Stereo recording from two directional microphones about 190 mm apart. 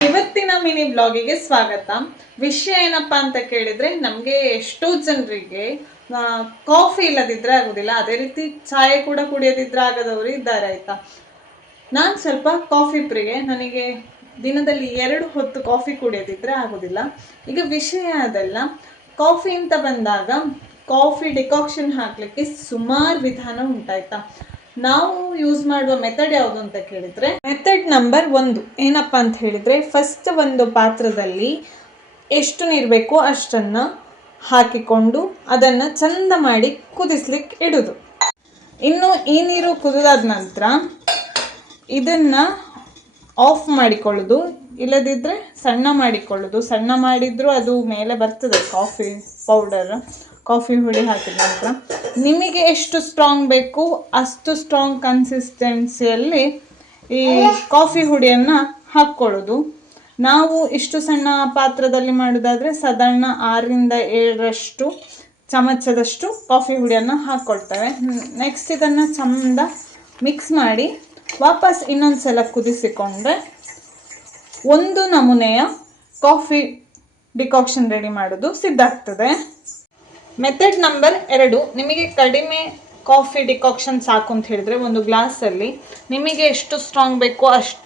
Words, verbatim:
ಇವತ್ತಿನ ಮಿನಿ ಬ್ಲಾಗಿಗೆ ಸ್ವಾಗತ. ವಿಷಯ ಏನಪ್ಪಾ ಅಂತ ಕೇಳಿದ್ರೆ, ನಮಗೆ ಎಷ್ಟೋ ಜನರಿಗೆ ಕಾಫಿ ಇಲ್ಲದಿದ್ರೆ ಆಗೋದಿಲ್ಲ, ಅದೇ ರೀತಿ ಚಾಯ್ ಕೂಡ ಕುಡಿಯೋದಿದ್ರೆ ಆಗದವರು ಇದ್ದಾರೆ ಆಯ್ತಾ. ನಾನು ಸ್ವಲ್ಪ ಕಾಫಿ ಪ್ರಿಯೆ, ನನಗೆ ದಿನದಲ್ಲಿ ಎರಡು ಹೊತ್ತು ಕಾಫಿ ಕುಡಿಯೋದಿದ್ರೆ ಆಗೋದಿಲ್ಲ. ಈಗ ವಿಷಯ ಅದಲ್ಲ, ಕಾಫಿ ಅಂತ ಬಂದಾಗ ಕಾಫಿ ಡಿಕಾಕ್ಷನ್ ಹಾಕ್ಲಿಕ್ಕೆ ಸುಮಾರು ವಿಧಾನ ಉಂಟಾಯ್ತಾ. ನಾವು ಯೂಸ್ ಮಾಡುವ ಮೆಥಡ್ ಯಾವುದು ಅಂತ ಕೇಳಿದ್ರೆ, ಮೆಥಡ್ ನಂಬರ್ ಒಂದು ಏನಪ್ಪ ಅಂತ ಹೇಳಿದ್ರೆ, ಫಸ್ಟ್ ಒಂದು ಪಾತ್ರದಲ್ಲಿ ಎಷ್ಟು ನೀರು ಬೇಕು ಅಷ್ಟನ್ನು ಹಾಕಿಕೊಂಡು ಅದನ್ನು ಚಂದ ಮಾಡಿ ಕುದಿಸ್ಲಿಕ್ಕೆ ಇಡೋದು. ಇನ್ನು ಈ ನೀರು ಕುದಿದಾದ ನಂತರ ಇದನ್ನು ಆಫ್ ಮಾಡಿಕೊಳ್ಳೋದು, ಇಲ್ಲದಿದ್ದರೆ ಸಣ್ಣ ಮಾಡಿಕೊಳ್ಳೋದು. ಸಣ್ಣ ಮಾಡಿದರೂ ಅದು ಮೇಲೆ ಬರ್ತದೆ ಕಾಫಿ ಪೌಡರ್, ಕಾಫಿ ಹುಡಿ ಹಾಕಿದ ನಂತರ ನಿಮಗೆ ಎಷ್ಟು ಸ್ಟ್ರಾಂಗ್ ಬೇಕು ಅಷ್ಟು ಸ್ಟ್ರಾಂಗ್ ಕನ್ಸಿಸ್ಟೆನ್ಸಿಯಲ್ಲಿ ಈ ಕಾಫಿ ಹುಡಿಯನ್ನು ಹಾಕ್ಕೊಳ್ಳೋದು. ನಾವು ಇಷ್ಟು ಸಣ್ಣ ಪಾತ್ರದಲ್ಲಿ ಮಾಡೋದಾದರೆ ಸಾಧಾರಣ ಆರರಿಂದ ಏಳರಷ್ಟು ಚಮಚದಷ್ಟು ಕಾಫಿ ಹುಡಿಯನ್ನು ಹಾಕ್ಕೊಳ್ತೇವೆ. ನೆಕ್ಸ್ಟ್ ಇದನ್ನು ಚಂದ ಮಿಕ್ಸ್ ಮಾಡಿ ವಾಪಸ್ ಇನ್ನೊಂದು ಸಲ ಕುದಿಸಿಕೊಂಡ್ರೆ ಒಂದು ನಮೂನೆಯ ಕಾಫಿ ಡಿಕಾಕ್ಷನ್ ರೆಡಿ ಮಾಡೋದು ಸಿದ್ಧ ಆಗ್ತದೆ. ಮೆಥಡ್ ನಂಬರ್ ಎರಡು, ನಿಮಗೆ ಕಡಿಮೆ ಕಾಫಿ ಡಿಕಾಕ್ಷನ್ ಸಾಕು ಅಂತ ಹೇಳಿದ್ರೆ ಒಂದು ಗ್ಲಾಸಲ್ಲಿ ನಿಮಗೆ ಎಷ್ಟು ಸ್ಟ್ರಾಂಗ್ ಬೇಕೋ ಅಷ್ಟು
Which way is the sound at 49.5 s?
10° left (ahead or behind).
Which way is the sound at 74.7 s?
15° left (ahead or behind).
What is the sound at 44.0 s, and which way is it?
A woman's voice, 15° left (ahead or behind).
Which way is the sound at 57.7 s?
10° left (ahead or behind).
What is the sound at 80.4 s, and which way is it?
Speech, 5° left (ahead or behind).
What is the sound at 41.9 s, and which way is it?
A woman's voice, 10° left (ahead or behind).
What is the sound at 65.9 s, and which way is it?
Speech, 10° left (ahead or behind).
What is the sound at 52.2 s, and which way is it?
A woman's voice, 15° left (ahead or behind).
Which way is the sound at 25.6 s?
15° left (ahead or behind).